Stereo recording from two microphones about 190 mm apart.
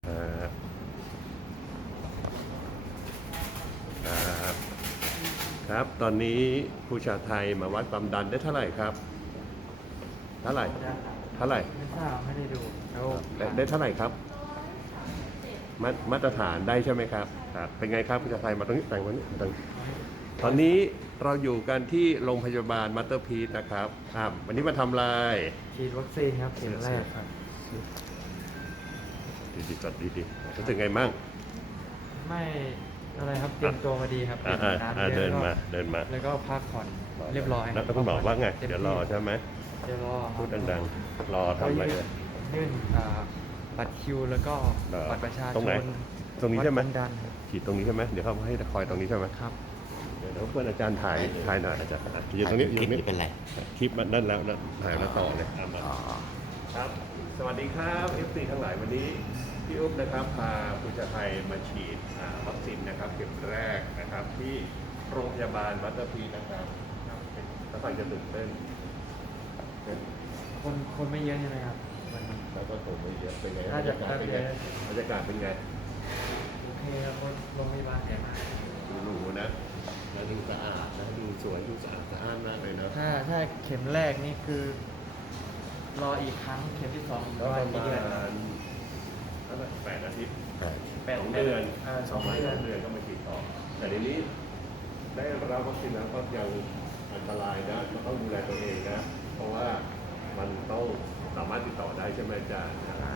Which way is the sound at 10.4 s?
Centre (ahead or behind).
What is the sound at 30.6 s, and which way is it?
A man's voice, centre (ahead or behind).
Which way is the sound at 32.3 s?
Centre (ahead or behind).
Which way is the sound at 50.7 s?
10° right (ahead or behind).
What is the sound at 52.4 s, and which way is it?
Speech, 40° right (ahead or behind).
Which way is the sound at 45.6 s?
5° left (ahead or behind).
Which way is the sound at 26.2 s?
10° left (ahead or behind).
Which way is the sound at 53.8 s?
35° right (ahead or behind).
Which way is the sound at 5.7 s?
5° left (ahead or behind).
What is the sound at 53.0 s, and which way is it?
Speech, 35° left (ahead or behind).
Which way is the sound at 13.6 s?
10° right (ahead or behind).